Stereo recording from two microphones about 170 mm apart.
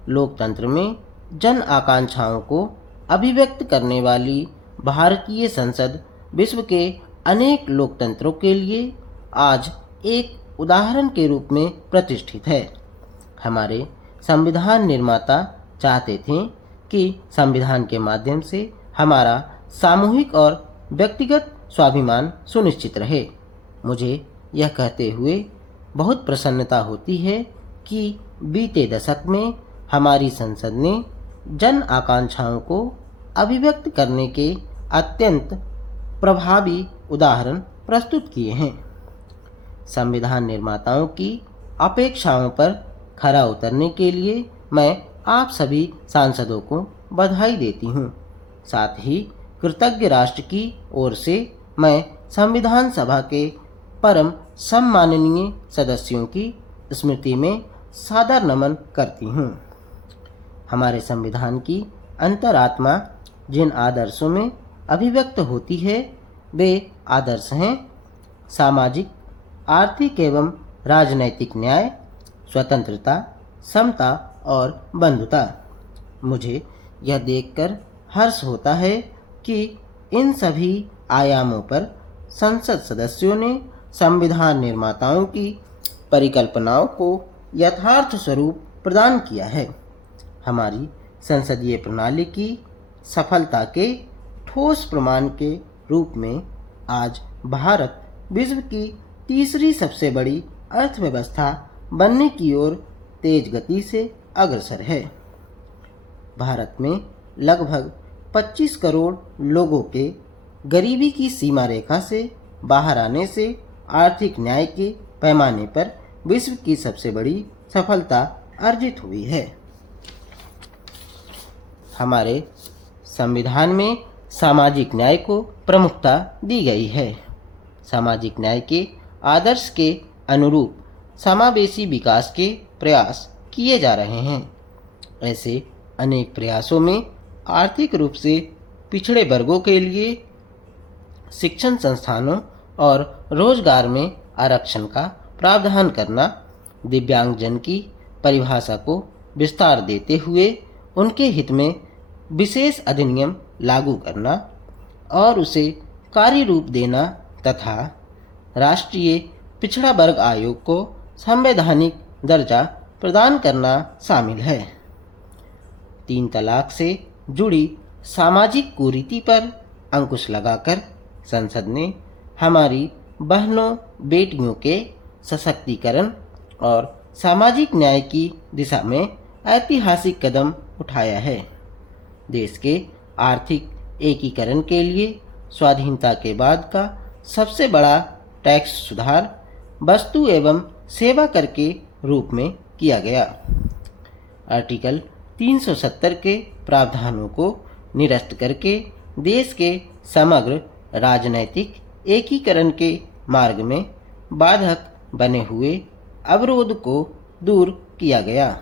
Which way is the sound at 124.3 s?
30° left (ahead or behind).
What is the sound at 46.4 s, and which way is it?
Speech, 30° left (ahead or behind).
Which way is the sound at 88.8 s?
35° left (ahead or behind).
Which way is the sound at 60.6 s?
30° left (ahead or behind).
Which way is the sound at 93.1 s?
30° left (ahead or behind).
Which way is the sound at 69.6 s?
35° left (ahead or behind).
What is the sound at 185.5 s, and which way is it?
Speech, 35° left (ahead or behind).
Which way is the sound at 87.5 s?
45° left (ahead or behind).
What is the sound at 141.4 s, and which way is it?
Speech, 30° left (ahead or behind).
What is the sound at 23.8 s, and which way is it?
A woman's voice, 30° left (ahead or behind).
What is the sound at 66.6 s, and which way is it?
Speech, 35° left (ahead or behind).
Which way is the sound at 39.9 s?
30° left (ahead or behind).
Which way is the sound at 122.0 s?
30° left (ahead or behind).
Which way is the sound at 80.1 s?
35° left (ahead or behind).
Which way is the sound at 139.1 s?
30° left (ahead or behind).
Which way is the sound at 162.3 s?
30° left (ahead or behind).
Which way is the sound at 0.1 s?
30° left (ahead or behind).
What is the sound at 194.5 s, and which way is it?
Speech, 40° left (ahead or behind).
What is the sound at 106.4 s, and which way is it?
Speech, 35° left (ahead or behind).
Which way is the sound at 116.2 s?
30° left (ahead or behind).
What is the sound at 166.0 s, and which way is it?
A man's voice, 30° left (ahead or behind).